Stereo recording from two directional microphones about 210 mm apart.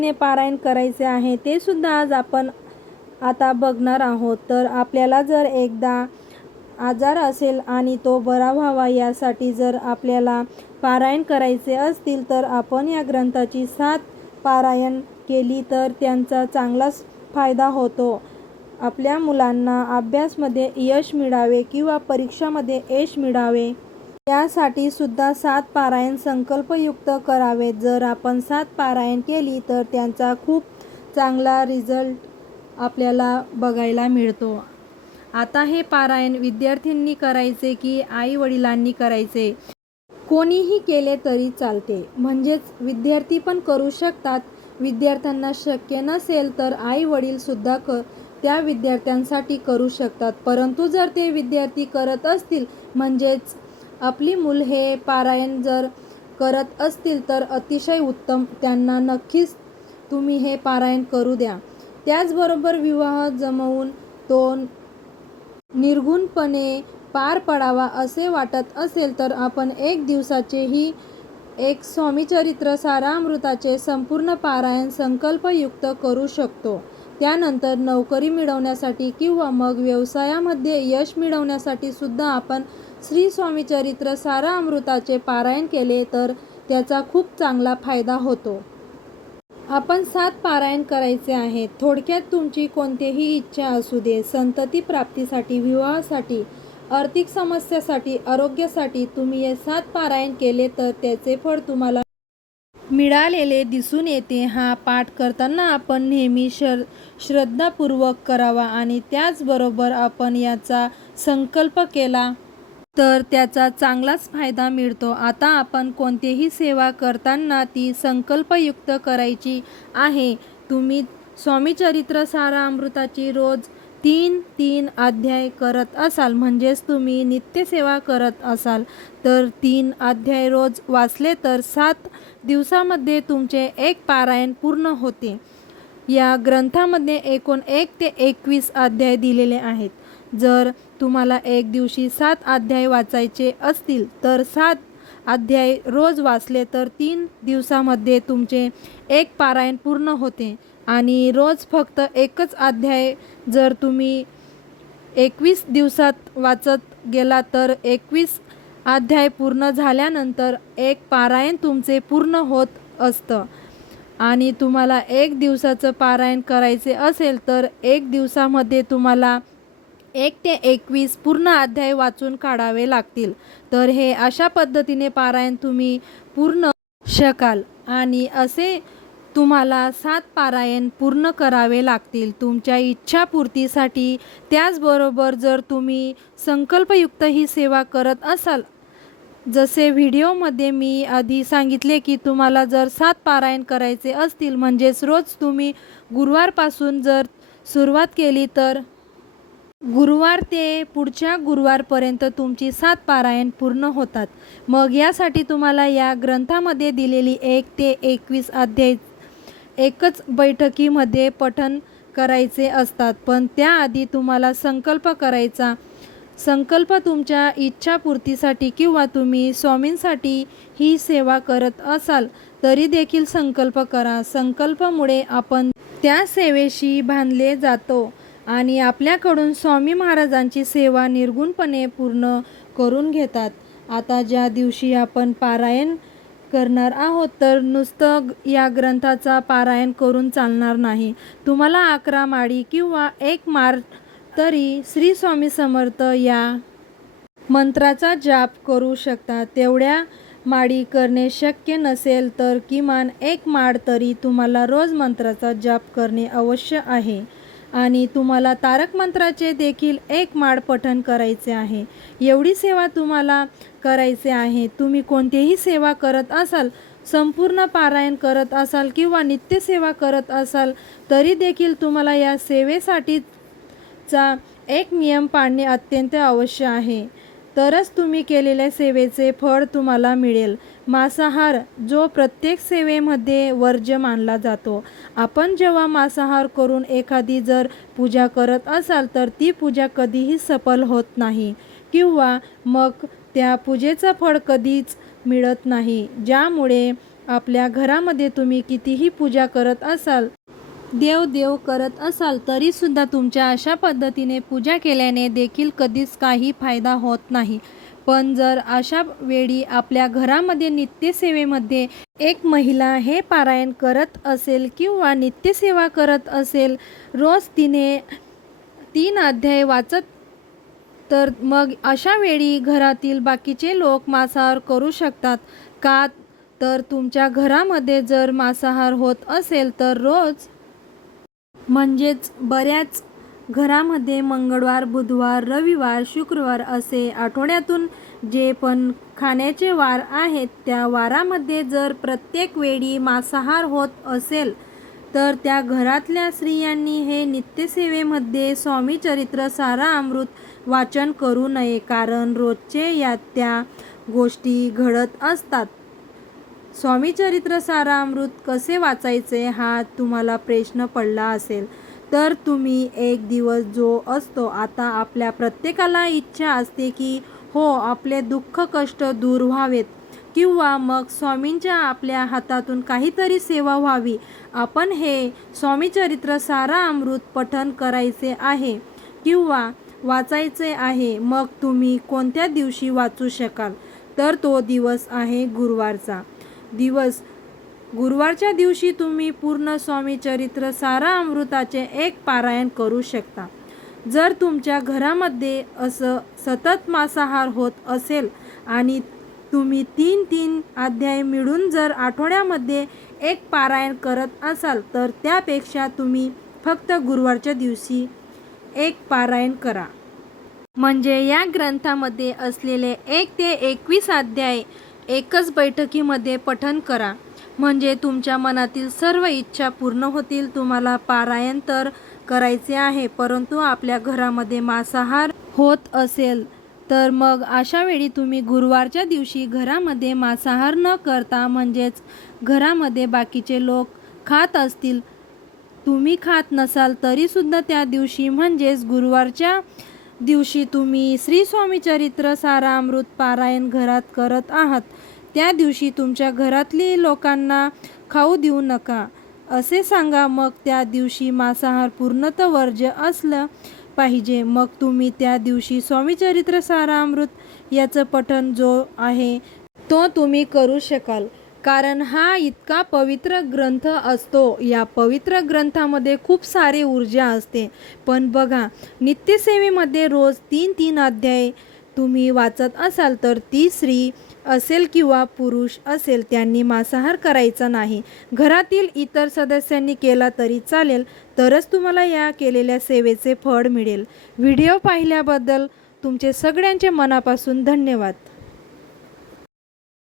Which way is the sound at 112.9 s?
45° left (ahead or behind).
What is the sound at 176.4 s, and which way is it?
Speech, 40° left (ahead or behind).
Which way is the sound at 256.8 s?
45° left (ahead or behind).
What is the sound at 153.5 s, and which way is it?
A woman's voice, 55° left (ahead or behind).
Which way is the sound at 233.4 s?
25° left (ahead or behind).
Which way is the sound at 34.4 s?
60° left (ahead or behind).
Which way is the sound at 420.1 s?
10° left (ahead or behind).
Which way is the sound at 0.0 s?
10° left (ahead or behind).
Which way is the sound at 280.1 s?
50° left (ahead or behind).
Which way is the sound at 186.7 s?
70° left (ahead or behind).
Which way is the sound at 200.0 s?
40° left (ahead or behind).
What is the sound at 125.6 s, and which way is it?
Speech, 70° left (ahead or behind).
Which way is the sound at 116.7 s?
45° left (ahead or behind).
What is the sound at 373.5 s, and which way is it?
Speech, 15° left (ahead or behind).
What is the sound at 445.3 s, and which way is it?
A woman's voice, 45° left (ahead or behind).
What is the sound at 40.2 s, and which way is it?
A woman's voice, 15° left (ahead or behind).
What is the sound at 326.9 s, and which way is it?
A woman's voice, 50° left (ahead or behind).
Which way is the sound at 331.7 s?
25° left (ahead or behind).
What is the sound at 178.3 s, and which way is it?
A woman's voice, 65° left (ahead or behind).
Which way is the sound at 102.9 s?
35° left (ahead or behind).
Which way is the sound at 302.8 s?
50° left (ahead or behind).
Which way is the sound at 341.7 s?
20° left (ahead or behind).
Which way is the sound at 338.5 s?
15° left (ahead or behind).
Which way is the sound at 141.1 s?
50° left (ahead or behind).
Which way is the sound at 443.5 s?
55° left (ahead or behind).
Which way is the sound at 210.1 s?
40° left (ahead or behind).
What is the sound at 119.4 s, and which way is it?
A woman's voice, 70° left (ahead or behind).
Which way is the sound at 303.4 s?
45° left (ahead or behind).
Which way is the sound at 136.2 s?
50° left (ahead or behind).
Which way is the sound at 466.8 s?
50° left (ahead or behind).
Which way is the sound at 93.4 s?
25° left (ahead or behind).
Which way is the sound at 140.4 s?
65° left (ahead or behind).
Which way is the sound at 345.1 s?
15° left (ahead or behind).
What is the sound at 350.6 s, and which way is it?
A woman's voice, 15° left (ahead or behind).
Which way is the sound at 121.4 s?
60° left (ahead or behind).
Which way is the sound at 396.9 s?
10° left (ahead or behind).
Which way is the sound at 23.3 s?
10° left (ahead or behind).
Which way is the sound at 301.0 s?
25° left (ahead or behind).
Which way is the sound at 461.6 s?
45° left (ahead or behind).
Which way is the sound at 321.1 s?
45° left (ahead or behind).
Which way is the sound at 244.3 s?
45° left (ahead or behind).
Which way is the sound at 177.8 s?
35° left (ahead or behind).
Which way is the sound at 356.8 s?
15° left (ahead or behind).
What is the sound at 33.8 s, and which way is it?
Speech, 30° left (ahead or behind).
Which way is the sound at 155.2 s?
45° left (ahead or behind).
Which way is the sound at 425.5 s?
40° left (ahead or behind).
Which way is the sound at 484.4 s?
40° left (ahead or behind).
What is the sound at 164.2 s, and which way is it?
Speech, 50° left (ahead or behind).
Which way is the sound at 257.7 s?
35° left (ahead or behind).